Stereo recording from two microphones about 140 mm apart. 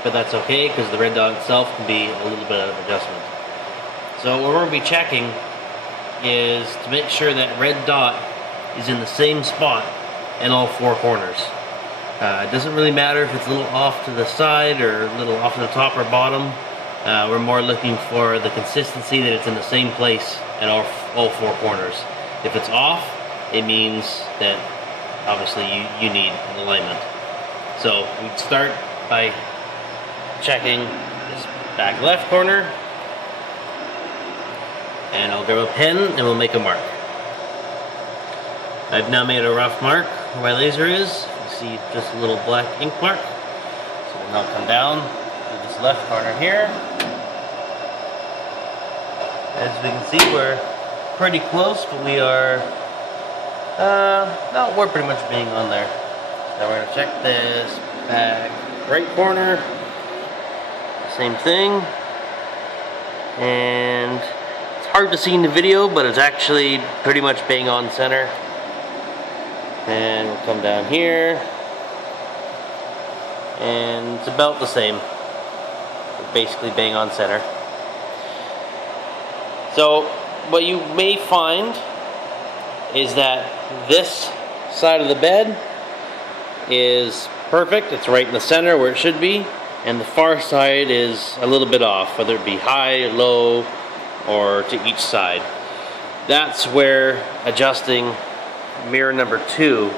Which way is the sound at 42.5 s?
Centre (ahead or behind).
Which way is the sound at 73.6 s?
Centre (ahead or behind).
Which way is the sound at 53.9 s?
10° right (ahead or behind).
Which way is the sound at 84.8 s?
Centre (ahead or behind).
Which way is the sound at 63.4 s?
Centre (ahead or behind).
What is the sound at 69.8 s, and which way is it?
Speech, 10° right (ahead or behind).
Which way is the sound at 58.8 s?
20° right (ahead or behind).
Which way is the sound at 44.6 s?
10° right (ahead or behind).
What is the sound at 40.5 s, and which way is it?
Speech, 5° right (ahead or behind).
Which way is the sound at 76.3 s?
Centre (ahead or behind).